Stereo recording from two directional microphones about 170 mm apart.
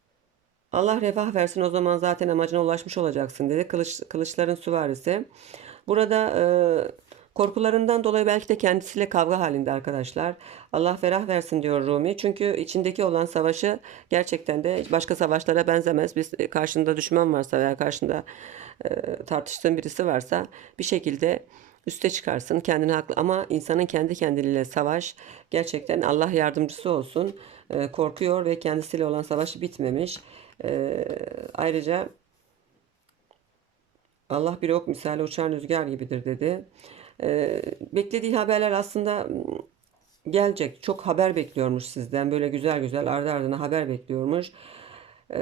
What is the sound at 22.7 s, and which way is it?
Speech, 50° right (ahead or behind).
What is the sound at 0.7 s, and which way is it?
Speech, 40° right (ahead or behind).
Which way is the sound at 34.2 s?
40° right (ahead or behind).